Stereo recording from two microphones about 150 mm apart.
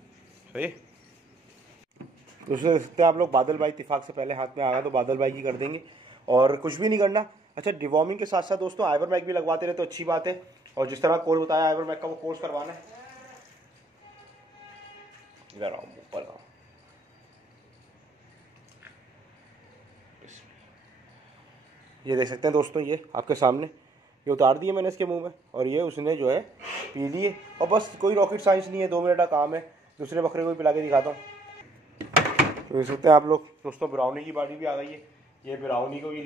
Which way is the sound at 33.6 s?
10° right (ahead or behind).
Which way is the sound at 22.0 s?
30° right (ahead or behind).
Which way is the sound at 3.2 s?
25° right (ahead or behind).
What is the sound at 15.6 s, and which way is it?
Speech, 35° right (ahead or behind).